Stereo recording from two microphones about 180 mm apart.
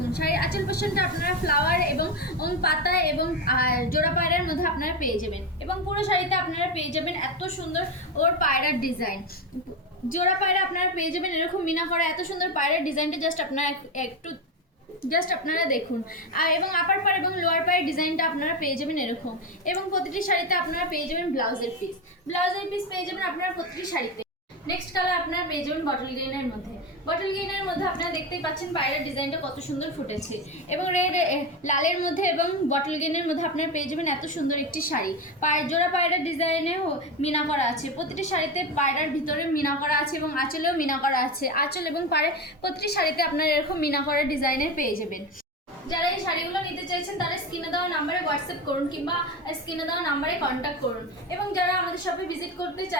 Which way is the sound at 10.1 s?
45° left (ahead or behind).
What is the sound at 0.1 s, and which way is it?
A woman's voice, 60° left (ahead or behind).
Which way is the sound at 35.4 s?
45° left (ahead or behind).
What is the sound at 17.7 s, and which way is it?
A woman's voice, 50° left (ahead or behind).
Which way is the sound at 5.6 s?
30° left (ahead or behind).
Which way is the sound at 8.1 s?
45° left (ahead or behind).